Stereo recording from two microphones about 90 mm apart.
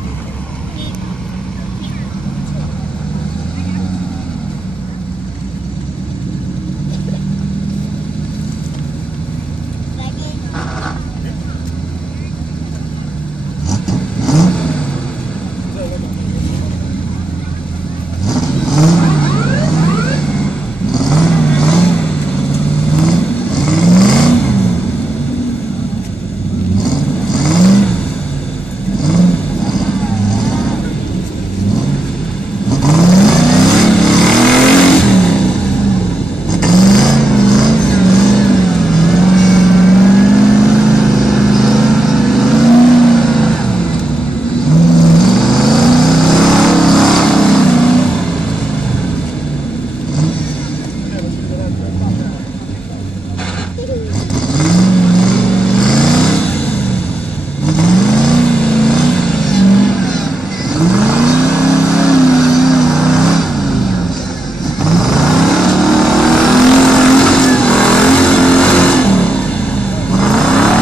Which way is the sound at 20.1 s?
10° left (ahead or behind).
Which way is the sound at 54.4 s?
10° left (ahead or behind).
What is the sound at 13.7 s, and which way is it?
Vehicle, centre (ahead or behind).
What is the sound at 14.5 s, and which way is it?
Vehicle, 10° left (ahead or behind).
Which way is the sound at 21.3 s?
15° left (ahead or behind).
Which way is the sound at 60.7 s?
10° right (ahead or behind).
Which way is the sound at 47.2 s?
5° left (ahead or behind).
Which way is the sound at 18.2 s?
Centre (ahead or behind).